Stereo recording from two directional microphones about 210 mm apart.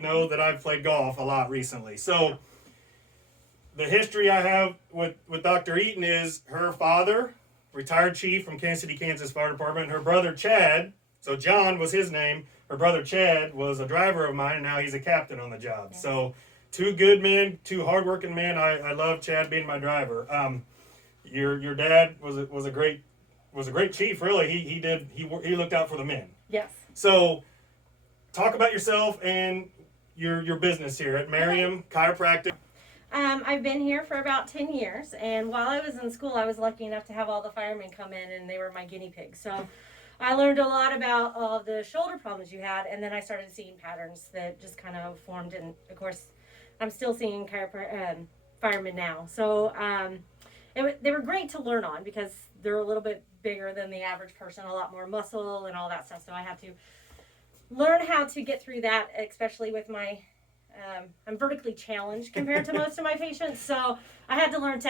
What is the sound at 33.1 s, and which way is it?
A woman's voice, 5° left (ahead or behind).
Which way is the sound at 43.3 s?
5° left (ahead or behind).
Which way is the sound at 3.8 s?
15° right (ahead or behind).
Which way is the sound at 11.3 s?
15° right (ahead or behind).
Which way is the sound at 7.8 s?
15° right (ahead or behind).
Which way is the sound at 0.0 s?
15° right (ahead or behind).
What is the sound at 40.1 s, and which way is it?
A woman's voice, 5° left (ahead or behind).